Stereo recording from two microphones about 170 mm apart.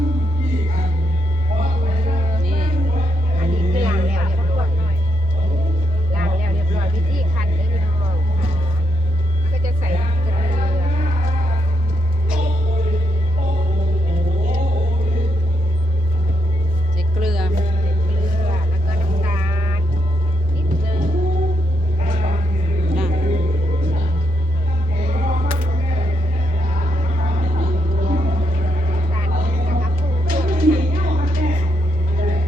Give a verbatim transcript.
นี่อันนี้คือล้างแล้วเรียบร้อยล้างแล้วเรียบร้อยวิธีคั้นเลยพี่น้องค่ะก็จะใส่เกลือใส่เกลือใส่เกลือแล้วก็น้ำตาลนิดนึงนะ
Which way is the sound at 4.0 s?
50° right (ahead or behind).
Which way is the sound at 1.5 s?
45° right (ahead or behind).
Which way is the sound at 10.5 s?
45° right (ahead or behind).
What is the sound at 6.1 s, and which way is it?
Music, 50° right (ahead or behind).